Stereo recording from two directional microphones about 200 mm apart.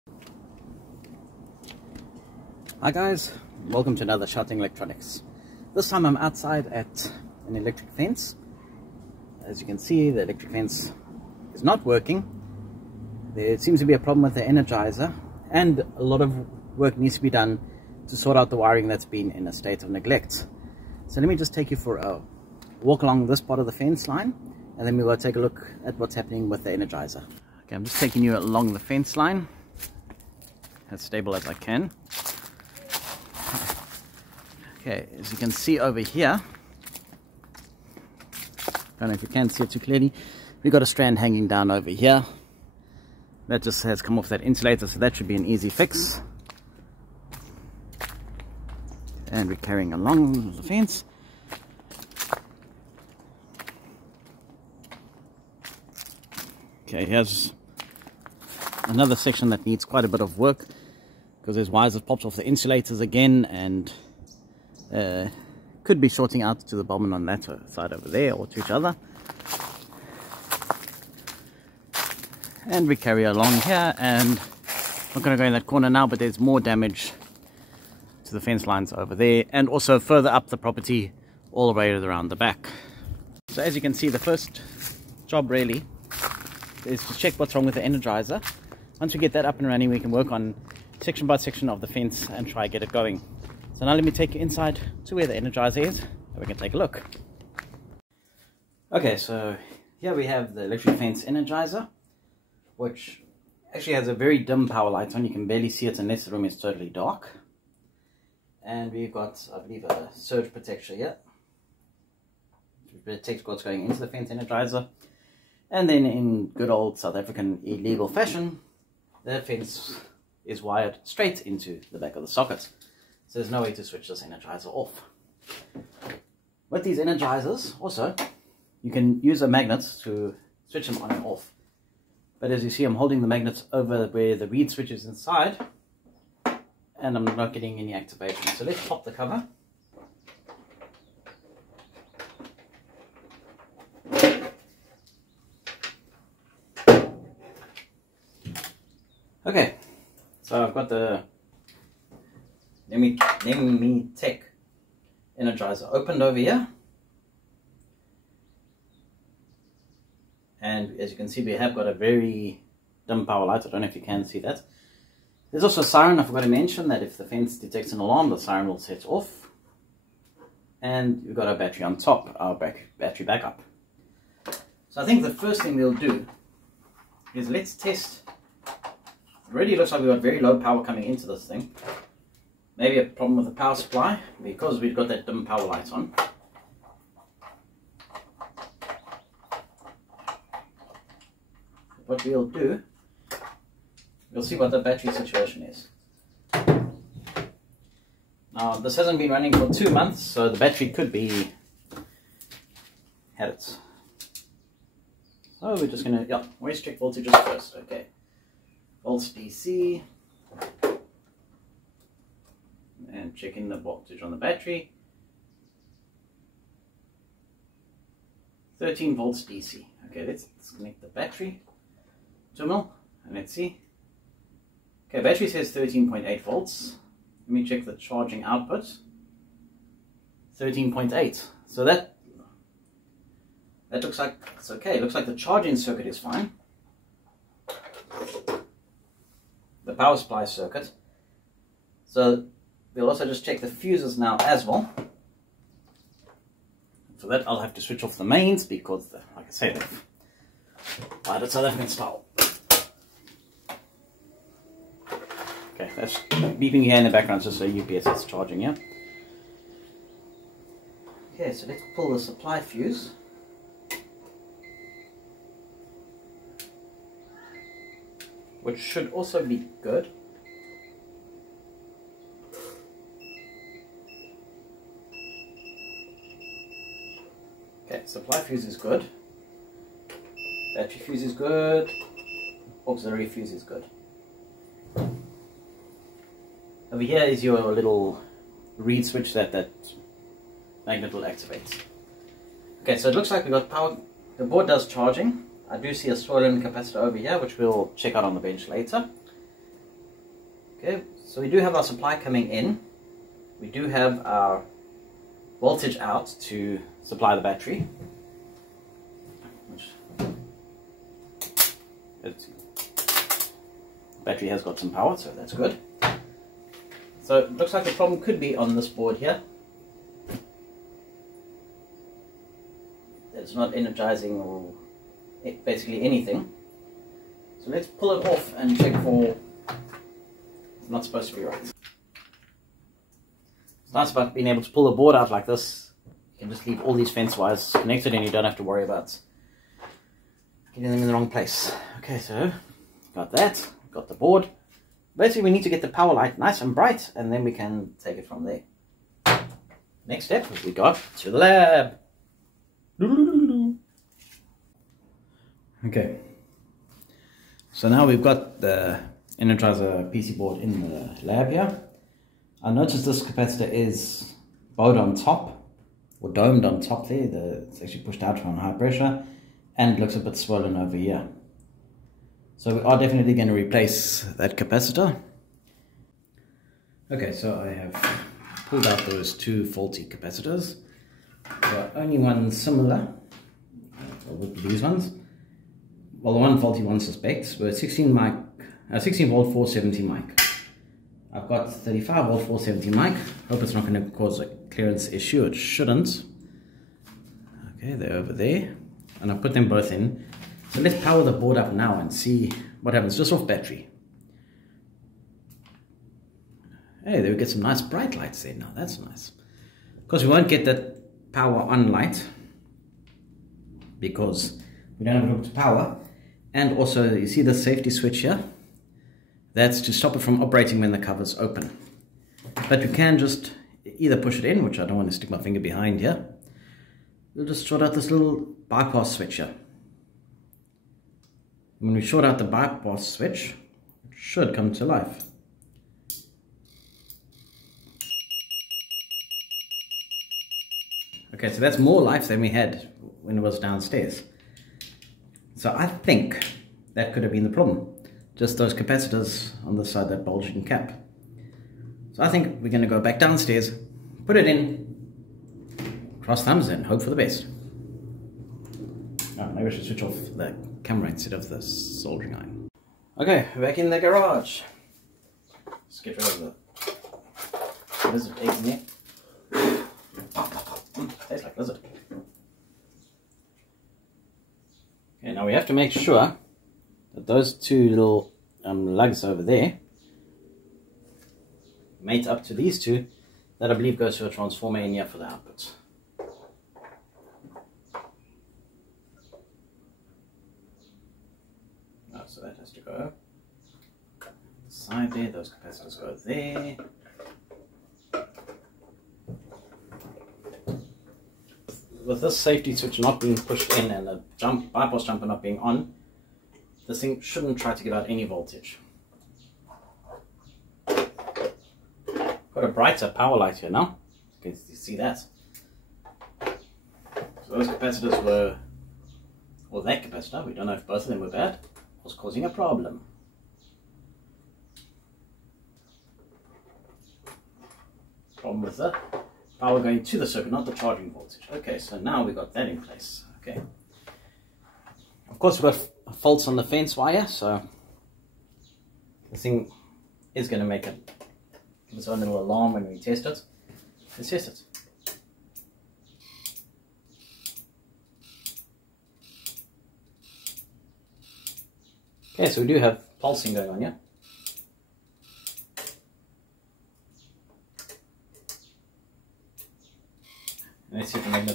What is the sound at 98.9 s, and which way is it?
Speech, 10° left (ahead or behind).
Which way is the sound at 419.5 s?
55° left (ahead or behind).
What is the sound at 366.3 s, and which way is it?
Speech, 45° left (ahead or behind).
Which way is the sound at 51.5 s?
10° right (ahead or behind).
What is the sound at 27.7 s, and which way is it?
Speech, centre (ahead or behind).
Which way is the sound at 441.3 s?
60° left (ahead or behind).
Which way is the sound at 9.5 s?
10° right (ahead or behind).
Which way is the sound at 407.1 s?
50° left (ahead or behind).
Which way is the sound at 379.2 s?
50° left (ahead or behind).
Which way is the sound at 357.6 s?
55° left (ahead or behind).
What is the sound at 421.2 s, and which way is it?
Speech, 60° left (ahead or behind).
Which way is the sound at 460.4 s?
55° left (ahead or behind).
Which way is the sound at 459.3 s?
45° left (ahead or behind).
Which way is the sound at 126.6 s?
10° left (ahead or behind).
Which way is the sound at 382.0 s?
55° left (ahead or behind).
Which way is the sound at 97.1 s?
Centre (ahead or behind).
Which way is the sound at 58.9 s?
25° right (ahead or behind).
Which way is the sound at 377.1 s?
60° left (ahead or behind).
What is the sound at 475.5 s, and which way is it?
Speech, 25° left (ahead or behind).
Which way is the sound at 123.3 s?
20° right (ahead or behind).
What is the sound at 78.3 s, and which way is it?
Speech, centre (ahead or behind).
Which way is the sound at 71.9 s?
5° right (ahead or behind).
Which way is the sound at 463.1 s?
25° left (ahead or behind).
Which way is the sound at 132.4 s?
10° left (ahead or behind).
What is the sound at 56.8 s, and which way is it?
Speech, 35° right (ahead or behind).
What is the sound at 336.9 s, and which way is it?
Speech, 10° left (ahead or behind).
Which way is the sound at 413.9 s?
50° left (ahead or behind).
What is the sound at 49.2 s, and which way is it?
Speech, 15° right (ahead or behind).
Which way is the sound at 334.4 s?
5° left (ahead or behind).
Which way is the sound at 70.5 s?
10° right (ahead or behind).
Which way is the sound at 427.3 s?
60° left (ahead or behind).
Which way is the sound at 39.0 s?
20° right (ahead or behind).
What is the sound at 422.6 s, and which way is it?
Speech, 55° left (ahead or behind).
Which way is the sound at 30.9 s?
Centre (ahead or behind).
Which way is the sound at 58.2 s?
10° right (ahead or behind).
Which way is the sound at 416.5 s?
55° left (ahead or behind).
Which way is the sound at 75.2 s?
5° left (ahead or behind).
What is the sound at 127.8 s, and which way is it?
Speech, centre (ahead or behind).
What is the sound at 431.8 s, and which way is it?
Speech, 55° left (ahead or behind).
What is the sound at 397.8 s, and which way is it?
Speech, 50° left (ahead or behind).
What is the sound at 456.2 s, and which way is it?
Speech, 60° left (ahead or behind).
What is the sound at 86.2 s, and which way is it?
Speech, 5° right (ahead or behind).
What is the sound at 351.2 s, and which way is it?
Speech, centre (ahead or behind).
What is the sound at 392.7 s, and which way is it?
Speech, 60° left (ahead or behind).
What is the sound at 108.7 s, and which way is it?
Speech, 15° right (ahead or behind).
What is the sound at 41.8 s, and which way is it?
Speech, 25° right (ahead or behind).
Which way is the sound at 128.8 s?
15° left (ahead or behind).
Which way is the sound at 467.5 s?
5° left (ahead or behind).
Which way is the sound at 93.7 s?
10° left (ahead or behind).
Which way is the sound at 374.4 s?
55° left (ahead or behind).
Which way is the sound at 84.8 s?
10° left (ahead or behind).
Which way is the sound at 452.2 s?
55° left (ahead or behind).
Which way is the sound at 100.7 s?
10° left (ahead or behind).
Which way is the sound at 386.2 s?
50° left (ahead or behind).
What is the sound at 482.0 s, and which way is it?
Speech, 25° left (ahead or behind).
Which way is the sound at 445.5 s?
55° left (ahead or behind).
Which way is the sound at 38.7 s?
20° right (ahead or behind).